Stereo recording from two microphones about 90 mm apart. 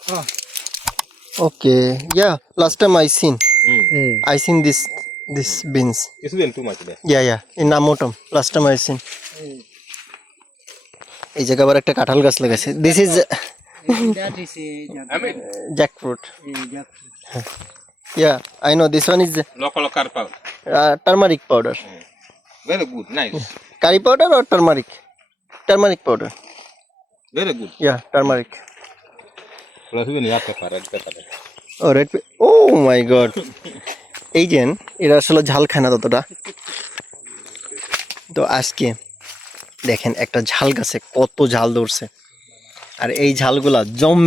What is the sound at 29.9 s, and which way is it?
Speech, 85° left.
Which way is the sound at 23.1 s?
15° right (ahead or behind).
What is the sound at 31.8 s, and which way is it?
Speech, 35° right (ahead or behind).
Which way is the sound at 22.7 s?
35° right (ahead or behind).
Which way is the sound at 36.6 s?
20° right (ahead or behind).